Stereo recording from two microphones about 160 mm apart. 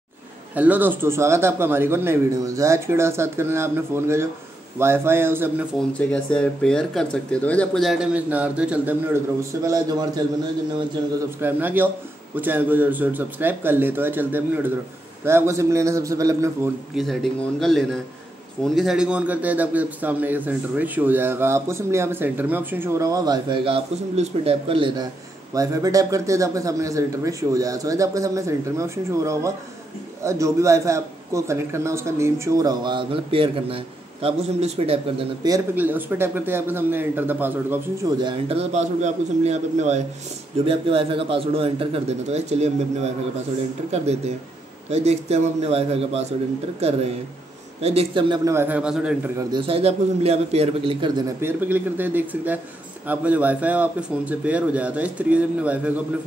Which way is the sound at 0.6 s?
10° right (ahead or behind).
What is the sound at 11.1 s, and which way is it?
A man's voice, 10° right (ahead or behind).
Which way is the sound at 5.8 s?
5° left (ahead or behind).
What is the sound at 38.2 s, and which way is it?
A man's voice, 35° right (ahead or behind).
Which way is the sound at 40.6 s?
35° right (ahead or behind).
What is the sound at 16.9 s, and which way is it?
Speech, centre (ahead or behind).